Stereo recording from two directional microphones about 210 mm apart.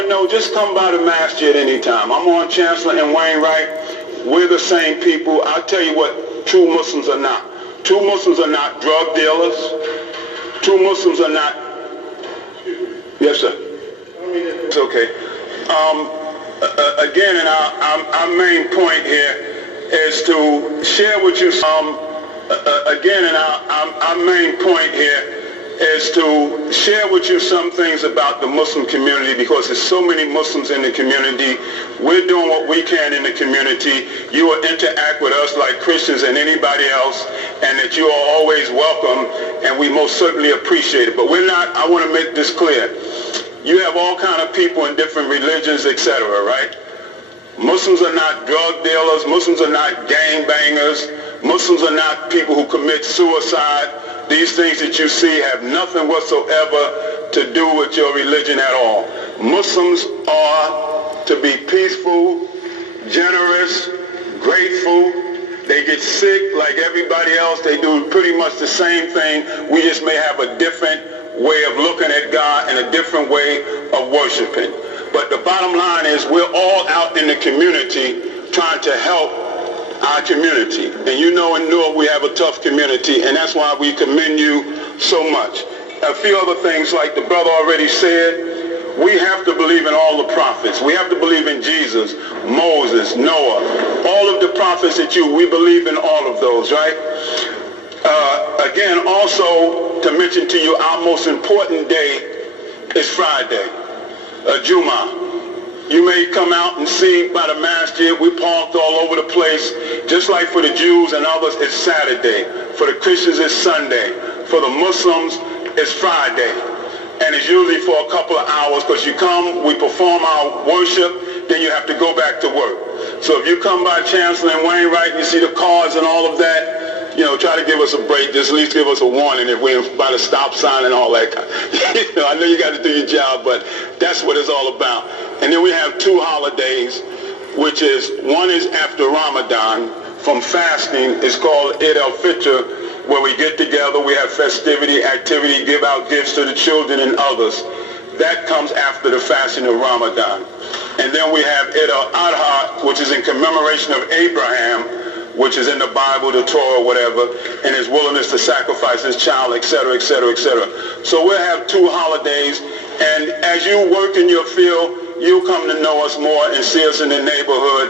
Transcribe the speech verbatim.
No, just come by the masjid anytime. I'm on Chancellor and Wainwright. We're the same people. I'll tell you what true Muslims are not. True Muslims are not drug dealers. True Muslims are not... Yes, sir. It's okay. Um, uh, again, and our, our, our main point here is to share with you... Um, uh, again, and our, our, our main point here is to share with you some things about the Muslim community, because there's so many Muslims in the community. We're doing what we can in the community. You will interact with us like Christians and anybody else, and that you are always welcome, and we most certainly appreciate it. But we're not, I want to make this clear. You have all kind of people in different religions, et cetera, right? Muslims are not drug dealers. Muslims are not gang bangers. Muslims are not people who commit suicide. These things that you see have nothing whatsoever to do with your religion at all. Muslims are to be peaceful, generous, grateful. They get sick like everybody else. They do pretty much the same thing. We just may have a different way of looking at God and a different way of worshiping. But the bottom line is we're all out in the community trying to help our community. And you know in Newark we have a tough community, and that's why we commend you so much. A few other things, like the brother already said, we have to believe in all the prophets. We have to believe in Jesus, Moses, Noah, all of the prophets that you, we believe in all of those, right? Uh, again, also to mention to you, our most important day is Friday, uh, Jummah. You may come out and see by the masjid, we parked all over the place. Just like for the Jews and others, it's Saturday. For the Christians, it's Sunday. For the Muslims, it's Friday. And it's usually for a couple of hours, because you come, we perform our worship, then you have to go back to work. So if you come by Chancellor and Wainwright and you see the cars and all of that, you know, try to give us a break. Just at least give us a warning if we're by the stop sign and all that. You know, I know you got to do your job, but that's what it's all about. And then we have two holidays, which is, one is after Ramadan, from fasting. It's called Eid al-Fitr, where we get together, we have festivity, activity, give out gifts to the children and others. That comes after the fasting of Ramadan. And then we have Eid al-Adha, which is in commemoration of Abraham, which is in the Bible, the Torah, whatever, and his willingness to sacrifice his child, et cetera, et cetera, et cetera. So we'll have two holidays, and as you work in your field, you'll come to know us more and see us in the neighborhood.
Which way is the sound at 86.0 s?
25° right (ahead or behind).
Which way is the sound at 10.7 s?
30° right (ahead or behind).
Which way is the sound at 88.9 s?
30° right (ahead or behind).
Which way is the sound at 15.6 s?
35° right (ahead or behind).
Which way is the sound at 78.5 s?
30° right (ahead or behind).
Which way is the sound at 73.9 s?
25° right (ahead or behind).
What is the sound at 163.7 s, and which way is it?
A man's voice, 30° right (ahead or behind).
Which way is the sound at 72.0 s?
25° right (ahead or behind).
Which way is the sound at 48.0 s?
30° right (ahead or behind).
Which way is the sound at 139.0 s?
30° right (ahead or behind).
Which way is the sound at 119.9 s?
25° right (ahead or behind).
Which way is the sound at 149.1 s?
25° right (ahead or behind).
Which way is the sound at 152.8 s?
30° right (ahead or behind).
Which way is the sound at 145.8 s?
25° right (ahead or behind).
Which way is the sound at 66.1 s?
35° right (ahead or behind).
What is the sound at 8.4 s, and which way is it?
A man's voice, 30° right (ahead or behind).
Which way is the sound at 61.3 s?
35° right (ahead or behind).